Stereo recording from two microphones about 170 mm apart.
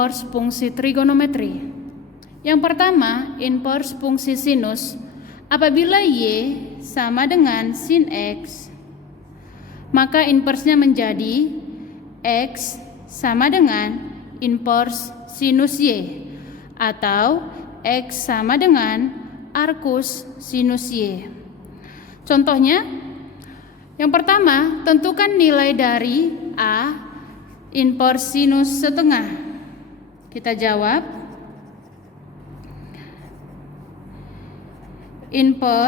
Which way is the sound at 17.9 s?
55° left (ahead or behind).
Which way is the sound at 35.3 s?
50° left (ahead or behind).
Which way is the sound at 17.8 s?
55° left (ahead or behind).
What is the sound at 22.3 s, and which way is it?
A woman's voice, 55° left (ahead or behind).